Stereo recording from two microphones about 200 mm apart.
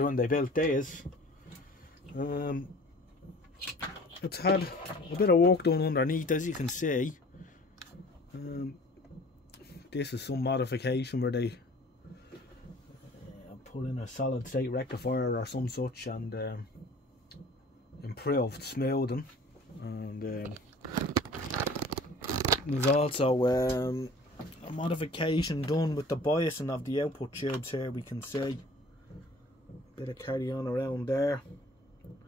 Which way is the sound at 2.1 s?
45° left (ahead or behind).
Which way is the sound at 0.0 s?
45° left (ahead or behind).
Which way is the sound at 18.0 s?
55° left (ahead or behind).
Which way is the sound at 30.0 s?
20° left (ahead or behind).